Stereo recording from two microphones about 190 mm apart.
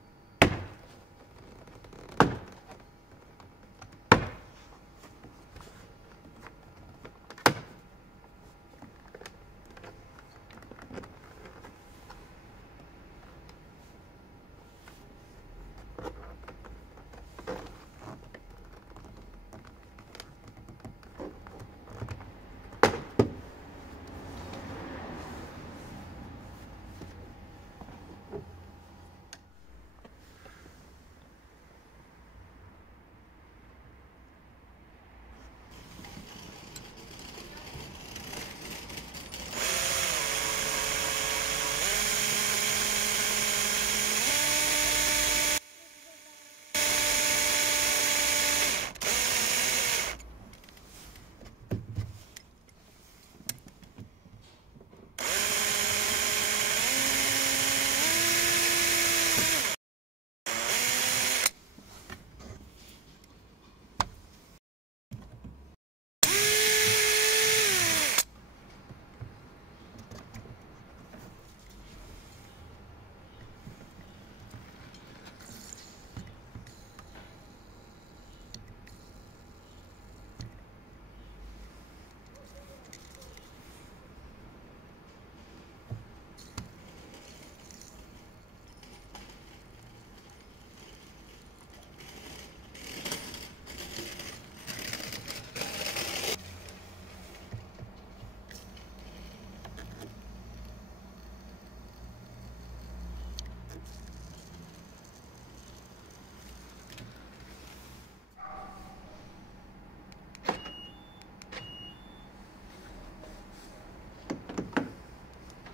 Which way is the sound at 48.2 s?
45° right (ahead or behind).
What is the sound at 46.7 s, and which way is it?
Dental drill, 50° right (ahead or behind).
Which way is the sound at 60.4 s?
45° right (ahead or behind).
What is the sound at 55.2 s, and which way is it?
Tools, 45° right (ahead or behind).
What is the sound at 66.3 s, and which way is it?
Dental drill, 50° right (ahead or behind).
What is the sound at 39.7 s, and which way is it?
Tools, 50° right (ahead or behind).